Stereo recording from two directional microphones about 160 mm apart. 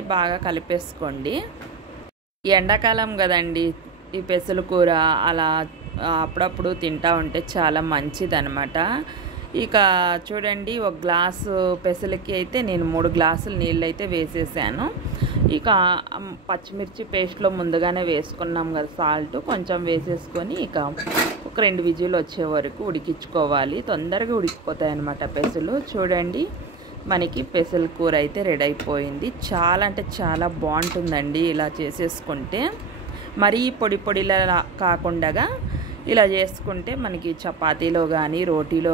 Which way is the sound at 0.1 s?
30° right (ahead or behind).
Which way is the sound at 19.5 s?
30° right (ahead or behind).